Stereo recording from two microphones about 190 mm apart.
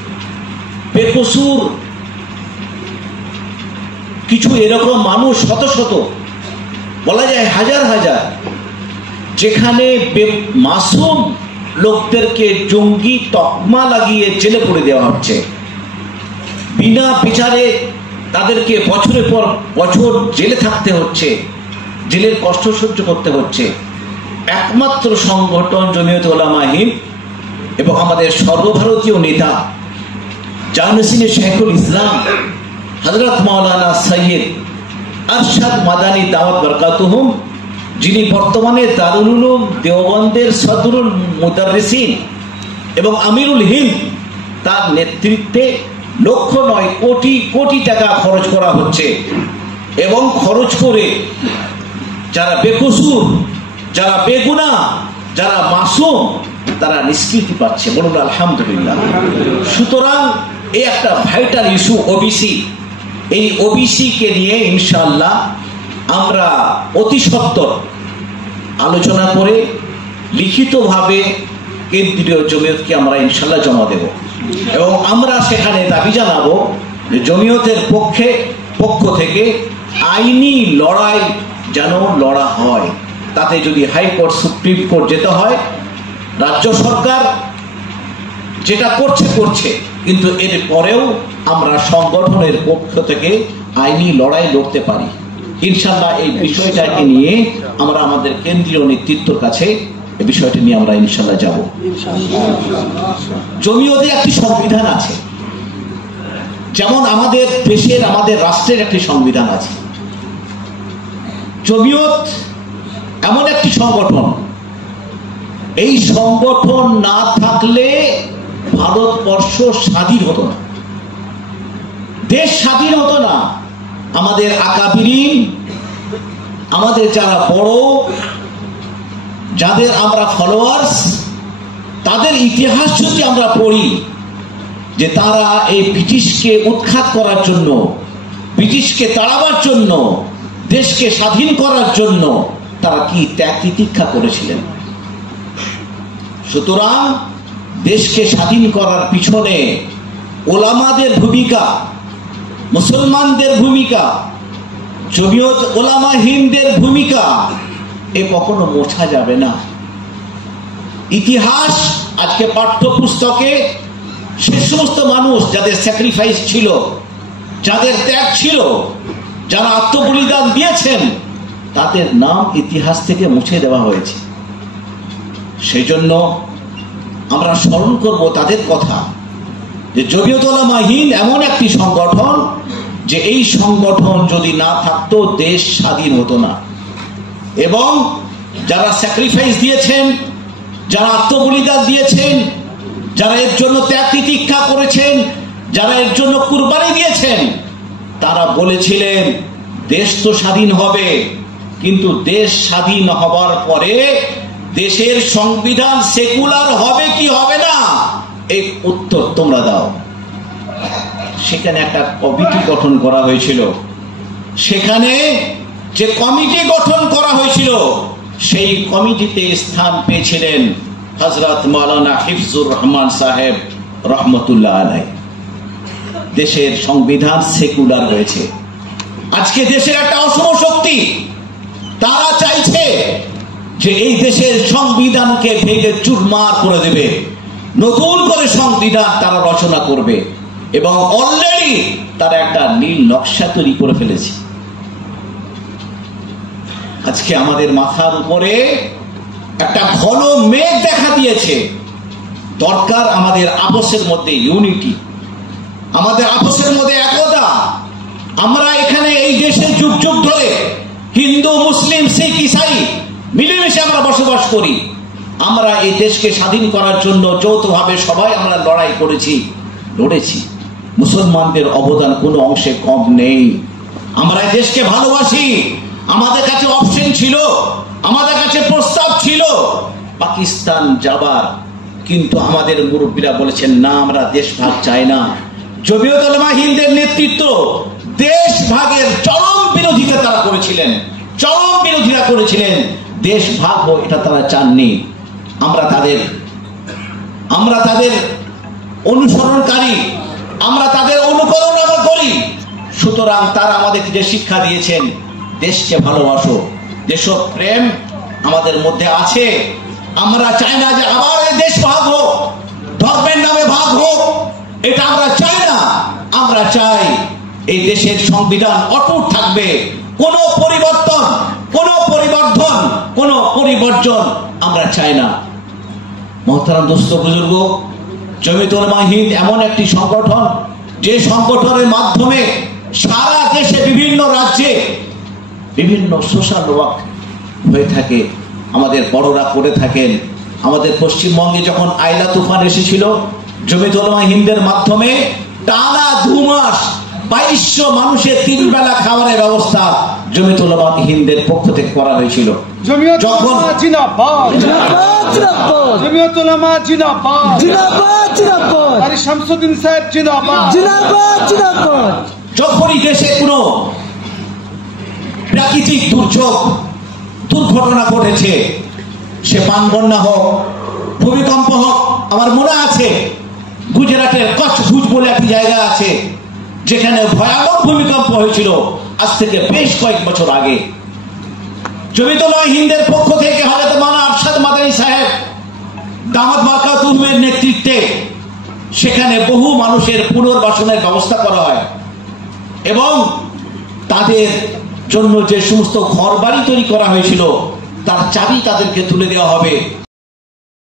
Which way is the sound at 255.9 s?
45° left (ahead or behind).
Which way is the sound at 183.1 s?
45° left (ahead or behind).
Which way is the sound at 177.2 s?
45° left (ahead or behind).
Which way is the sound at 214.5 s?
45° left (ahead or behind).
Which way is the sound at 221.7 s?
45° left (ahead or behind).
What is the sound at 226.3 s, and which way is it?
A man's voice, 45° left (ahead or behind).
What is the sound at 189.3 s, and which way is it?
A man's voice, 45° left (ahead or behind).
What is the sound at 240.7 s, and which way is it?
A man's voice, 45° left (ahead or behind).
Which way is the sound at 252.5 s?
45° left (ahead or behind).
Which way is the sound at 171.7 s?
45° left (ahead or behind).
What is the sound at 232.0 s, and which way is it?
A man's voice, 45° left (ahead or behind).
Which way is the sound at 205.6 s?
45° left (ahead or behind).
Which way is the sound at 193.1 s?
45° left (ahead or behind).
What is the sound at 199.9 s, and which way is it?
A man's voice, 45° left (ahead or behind).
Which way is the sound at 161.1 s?
45° left (ahead or behind).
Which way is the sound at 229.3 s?
45° left (ahead or behind).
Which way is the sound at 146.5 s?
45° left (ahead or behind).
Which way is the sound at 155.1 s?
45° left (ahead or behind).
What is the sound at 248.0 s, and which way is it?
A man's voice, 45° left (ahead or behind).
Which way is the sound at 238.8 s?
45° left (ahead or behind).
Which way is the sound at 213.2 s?
45° left (ahead or behind).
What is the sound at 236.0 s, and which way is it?
A man's voice, 45° left (ahead or behind).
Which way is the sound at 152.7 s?
45° left (ahead or behind).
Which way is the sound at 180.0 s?
45° left (ahead or behind).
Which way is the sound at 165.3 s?
45° left (ahead or behind).